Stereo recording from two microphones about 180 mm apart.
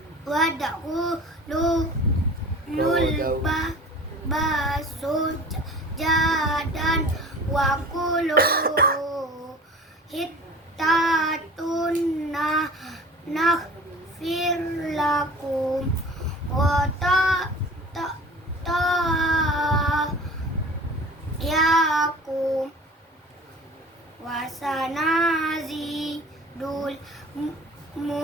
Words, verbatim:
wadkhulul sujadan wa qulu hittatun naghfir lakum wa ta ta ta yakum wasanazi dul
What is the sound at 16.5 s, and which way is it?
Child singing, centre (ahead or behind).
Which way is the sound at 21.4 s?
Centre (ahead or behind).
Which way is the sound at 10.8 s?
Centre (ahead or behind).